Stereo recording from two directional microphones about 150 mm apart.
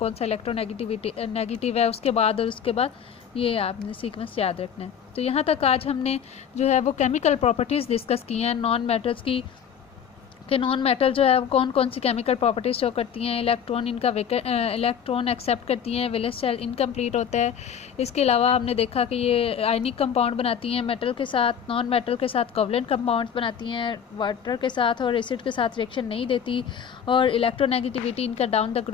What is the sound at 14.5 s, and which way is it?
A woman's voice, 40° left (ahead or behind).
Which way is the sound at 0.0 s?
45° left (ahead or behind).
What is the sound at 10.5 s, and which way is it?
A woman's voice, 35° left (ahead or behind).